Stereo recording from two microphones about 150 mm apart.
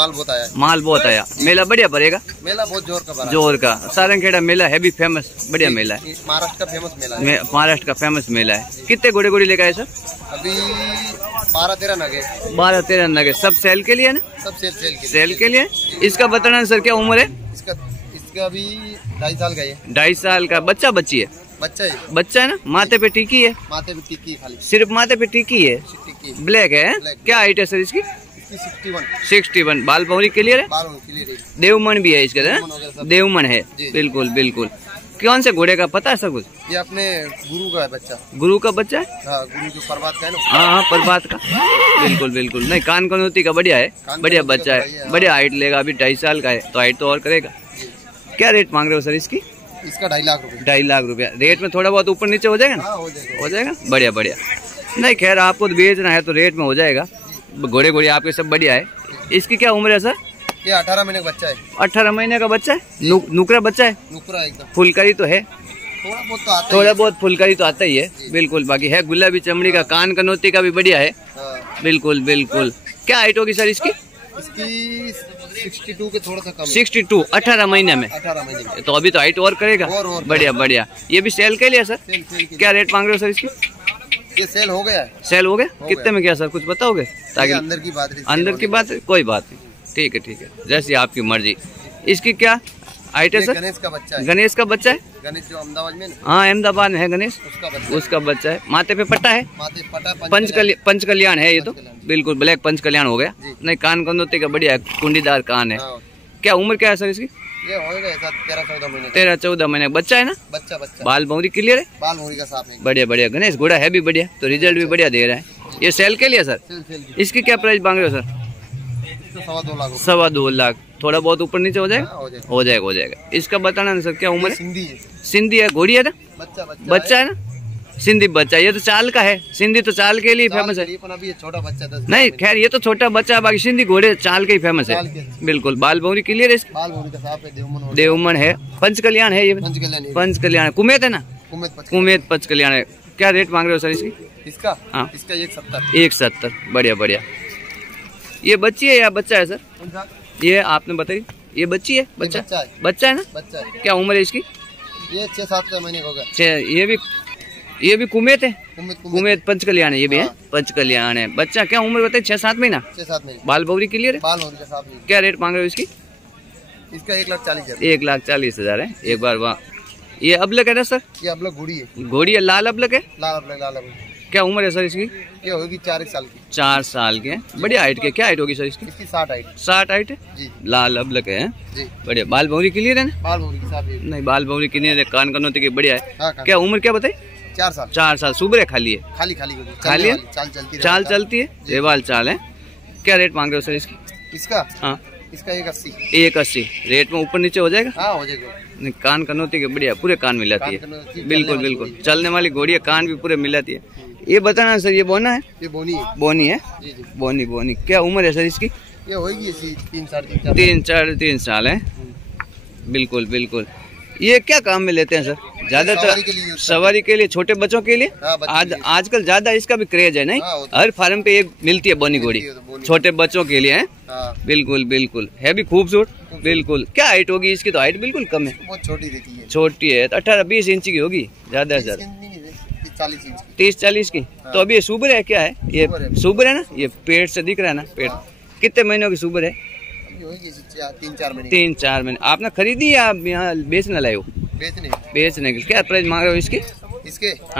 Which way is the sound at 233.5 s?
5° left (ahead or behind).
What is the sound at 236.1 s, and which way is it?
Speech, 5° left (ahead or behind).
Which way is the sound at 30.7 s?
20° right (ahead or behind).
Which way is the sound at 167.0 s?
15° right (ahead or behind).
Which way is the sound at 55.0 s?
5° left (ahead or behind).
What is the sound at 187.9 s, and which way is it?
Speech, 10° left (ahead or behind).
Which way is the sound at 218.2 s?
10° right (ahead or behind).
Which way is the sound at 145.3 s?
10° right (ahead or behind).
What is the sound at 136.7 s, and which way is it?
Speech, 25° right (ahead or behind).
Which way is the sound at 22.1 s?
10° left (ahead or behind).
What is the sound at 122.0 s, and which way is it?
Speech, 5° right (ahead or behind).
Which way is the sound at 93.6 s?
15° right (ahead or behind).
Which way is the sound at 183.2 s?
35° left (ahead or behind).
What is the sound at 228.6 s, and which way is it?
Speech, 25° right (ahead or behind).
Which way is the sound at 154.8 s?
25° right (ahead or behind).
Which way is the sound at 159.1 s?
5° left (ahead or behind).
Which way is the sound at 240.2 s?
25° right (ahead or behind).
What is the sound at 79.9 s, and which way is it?
Speech, 10° right (ahead or behind).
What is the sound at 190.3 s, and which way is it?
A man's voice, 25° left (ahead or behind).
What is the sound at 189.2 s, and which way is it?
A man's voice, 30° left (ahead or behind).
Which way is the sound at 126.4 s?
15° right (ahead or behind).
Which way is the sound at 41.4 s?
40° right (ahead or behind).